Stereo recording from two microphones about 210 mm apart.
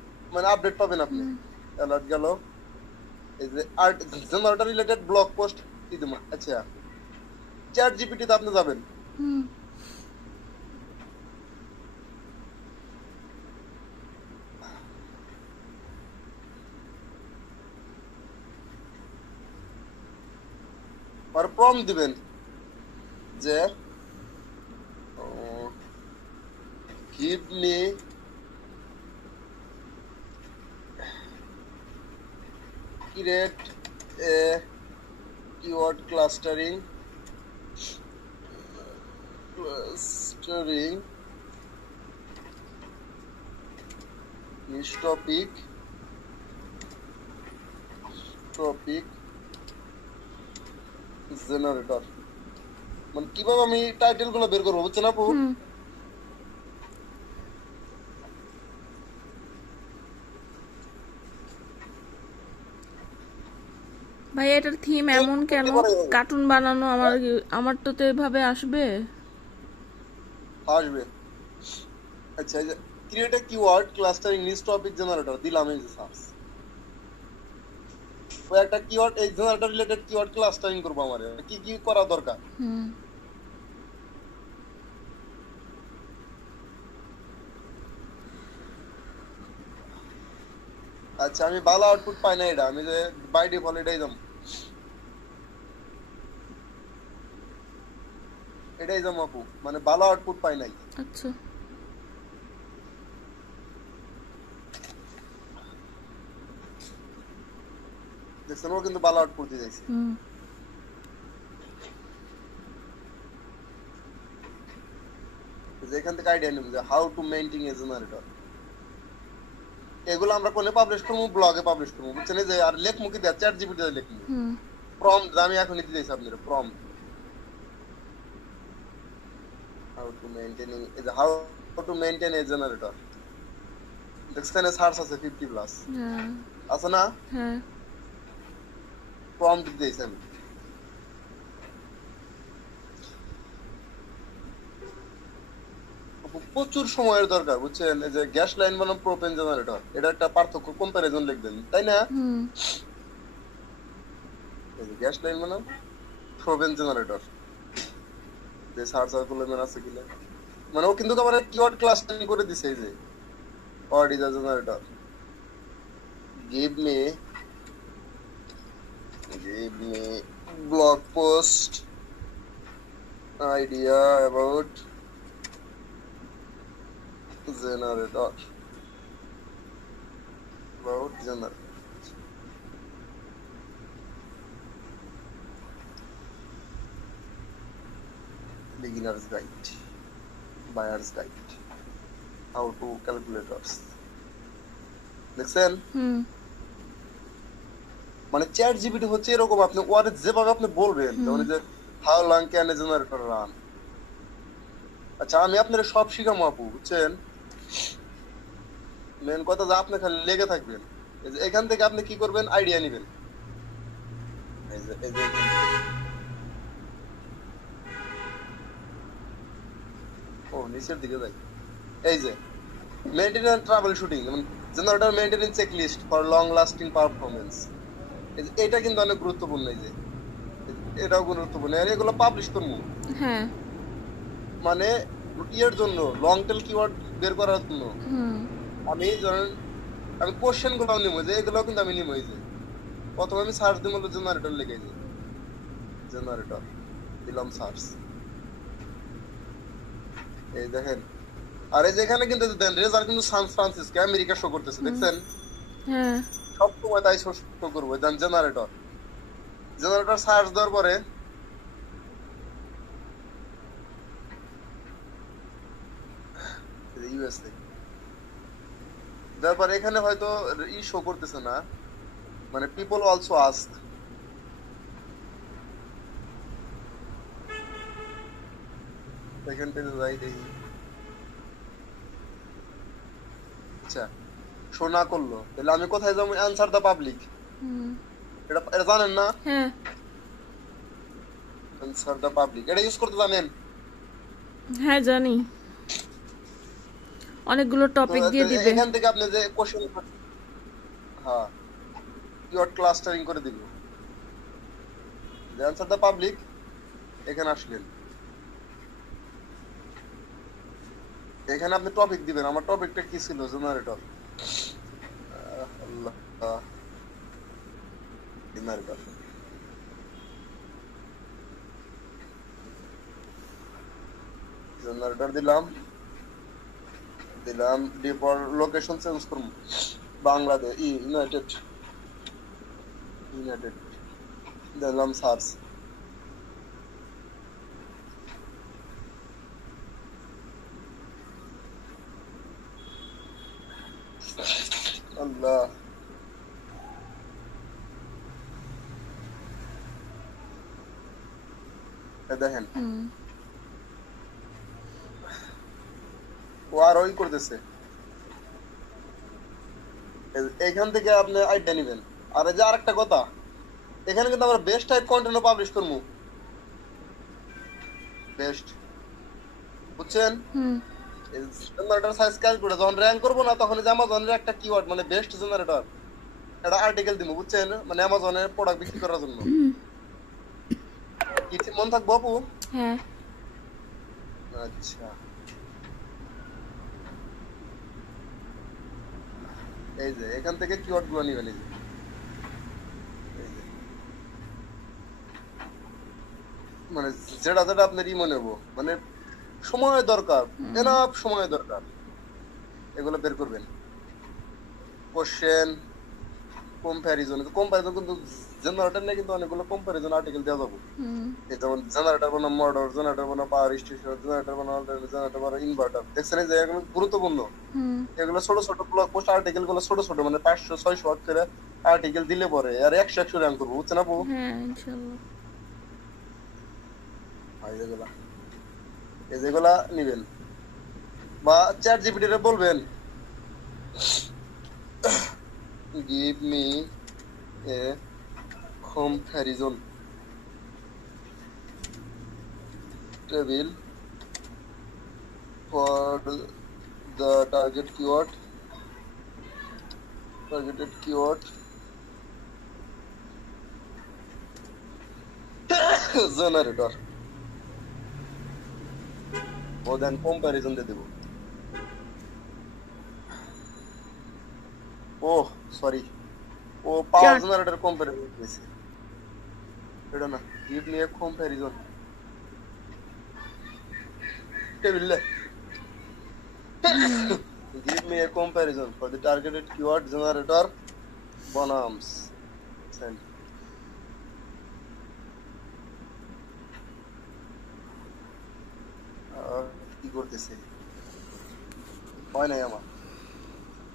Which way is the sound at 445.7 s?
25° left (ahead or behind).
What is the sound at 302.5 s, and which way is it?
A man's voice, 20° left (ahead or behind).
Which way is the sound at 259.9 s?
20° left (ahead or behind).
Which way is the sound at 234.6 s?
25° left (ahead or behind).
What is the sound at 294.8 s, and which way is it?
Speech, 5° right (ahead or behind).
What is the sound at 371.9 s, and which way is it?
A man's voice, 25° left (ahead or behind).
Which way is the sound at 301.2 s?
25° left (ahead or behind).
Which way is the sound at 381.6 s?
25° left (ahead or behind).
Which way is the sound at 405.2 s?
25° left (ahead or behind).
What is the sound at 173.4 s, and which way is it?
Speech, 25° left (ahead or behind).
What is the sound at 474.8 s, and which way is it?
Speech, 25° left (ahead or behind).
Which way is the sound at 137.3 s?
Centre (ahead or behind).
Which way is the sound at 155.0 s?
25° left (ahead or behind).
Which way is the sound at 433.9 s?
25° left (ahead or behind).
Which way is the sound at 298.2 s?
20° left (ahead or behind).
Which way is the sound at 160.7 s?
25° left (ahead or behind).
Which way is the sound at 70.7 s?
25° left (ahead or behind).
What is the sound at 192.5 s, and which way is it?
A man's voice, 20° left (ahead or behind).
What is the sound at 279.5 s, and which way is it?
Speech, 25° left (ahead or behind).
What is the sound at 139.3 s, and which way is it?
Speech, 25° left (ahead or behind).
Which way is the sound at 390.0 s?
25° left (ahead or behind).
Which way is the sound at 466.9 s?
25° left (ahead or behind).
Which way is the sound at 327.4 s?
25° left (ahead or behind).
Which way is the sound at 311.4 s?
25° left (ahead or behind).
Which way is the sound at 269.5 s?
20° left (ahead or behind).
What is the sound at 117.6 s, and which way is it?
Speech, 25° left (ahead or behind).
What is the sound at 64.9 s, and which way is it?
A woman's voice, 5° right (ahead or behind).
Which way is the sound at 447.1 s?
25° left (ahead or behind).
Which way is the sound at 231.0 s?
25° left (ahead or behind).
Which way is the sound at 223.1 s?
20° left (ahead or behind).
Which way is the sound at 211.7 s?
25° left (ahead or behind).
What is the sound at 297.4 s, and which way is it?
Speech, 5° right (ahead or behind).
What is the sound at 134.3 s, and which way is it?
Speech, 30° left (ahead or behind).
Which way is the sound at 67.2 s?
15° left (ahead or behind).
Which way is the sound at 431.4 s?
25° left (ahead or behind).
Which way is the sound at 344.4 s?
25° left (ahead or behind).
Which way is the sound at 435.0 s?
30° left (ahead or behind).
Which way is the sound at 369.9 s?
25° left (ahead or behind).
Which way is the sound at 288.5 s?
20° left (ahead or behind).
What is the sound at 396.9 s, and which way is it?
A man's voice, 25° left (ahead or behind).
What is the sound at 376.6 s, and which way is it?
A man's voice, 25° left (ahead or behind).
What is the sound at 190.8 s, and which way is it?
A man's voice, 25° left (ahead or behind).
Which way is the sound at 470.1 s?
25° left (ahead or behind).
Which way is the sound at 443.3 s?
25° left (ahead or behind).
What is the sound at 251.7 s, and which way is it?
Speech, 25° left (ahead or behind).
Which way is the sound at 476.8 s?
25° left (ahead or behind).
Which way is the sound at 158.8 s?
30° left (ahead or behind).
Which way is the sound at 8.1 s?
25° left (ahead or behind).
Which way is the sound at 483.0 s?
30° left (ahead or behind).